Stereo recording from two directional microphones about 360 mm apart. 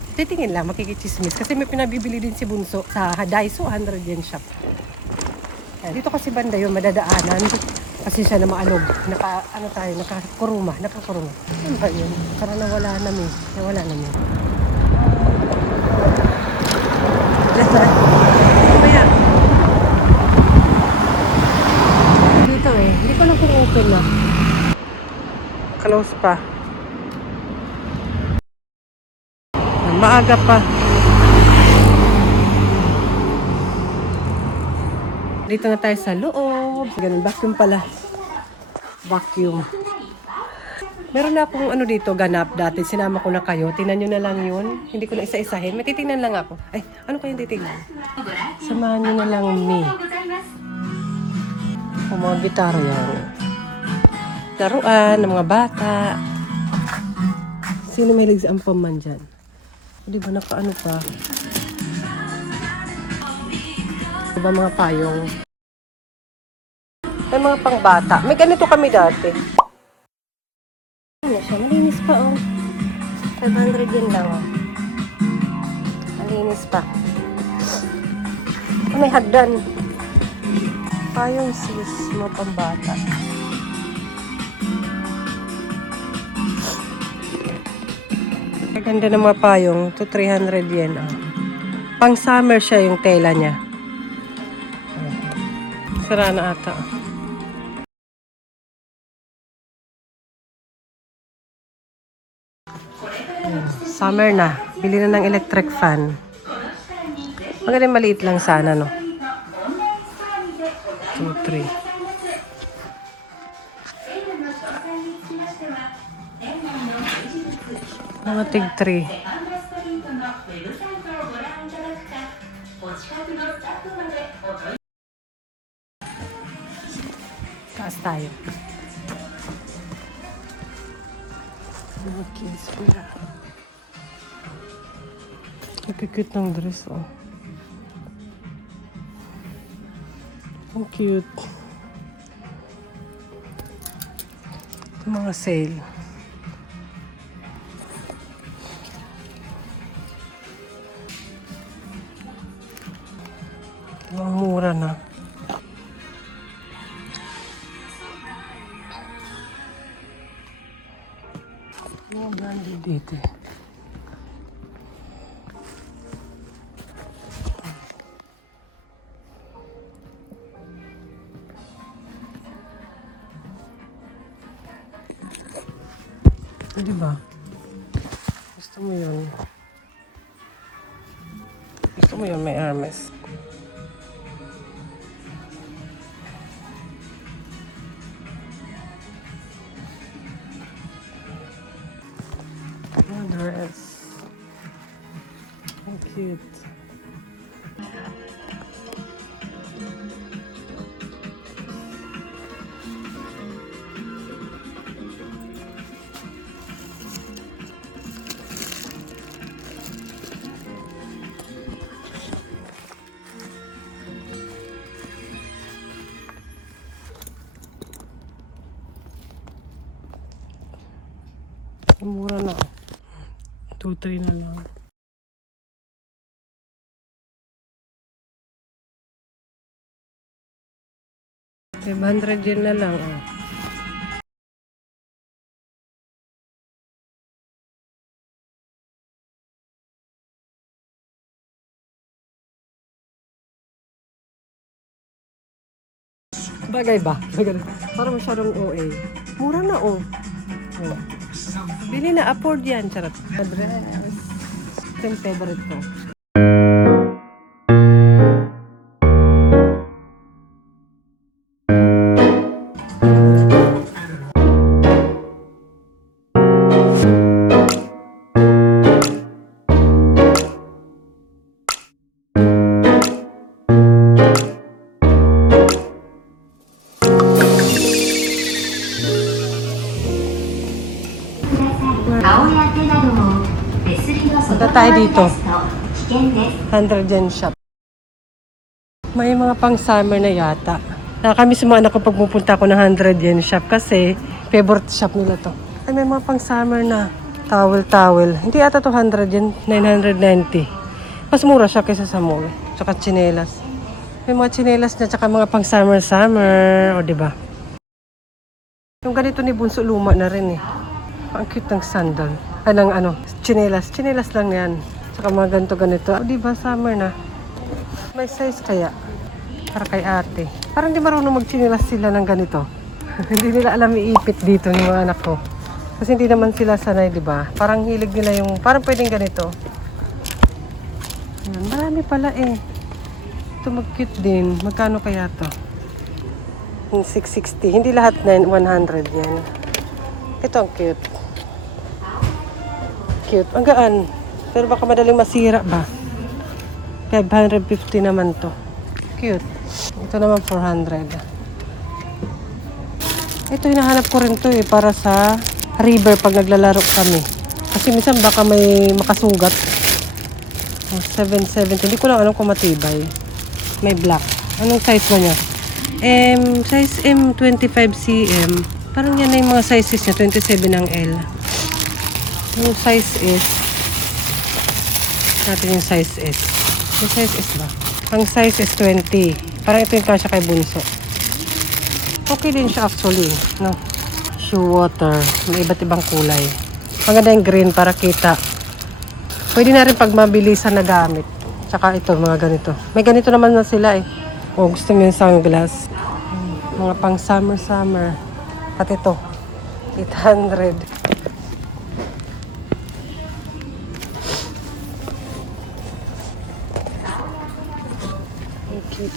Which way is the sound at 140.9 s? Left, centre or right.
Centre.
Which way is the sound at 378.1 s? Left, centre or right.
Centre.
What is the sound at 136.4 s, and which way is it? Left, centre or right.
A woman's voice, centre.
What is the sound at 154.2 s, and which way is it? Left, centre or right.
Speech, centre.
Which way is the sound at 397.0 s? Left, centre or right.
Centre.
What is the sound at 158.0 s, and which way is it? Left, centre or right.
Music, centre.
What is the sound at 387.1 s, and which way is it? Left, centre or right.
Speech, centre.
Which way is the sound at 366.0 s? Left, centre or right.
Centre.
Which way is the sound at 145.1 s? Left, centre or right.
Centre.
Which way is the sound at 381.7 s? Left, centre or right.
Right.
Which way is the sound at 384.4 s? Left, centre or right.
Centre.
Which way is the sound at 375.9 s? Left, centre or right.
Centre.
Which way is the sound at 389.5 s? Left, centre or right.
Centre.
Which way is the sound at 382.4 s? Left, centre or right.
Centre.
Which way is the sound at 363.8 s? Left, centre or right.
Centre.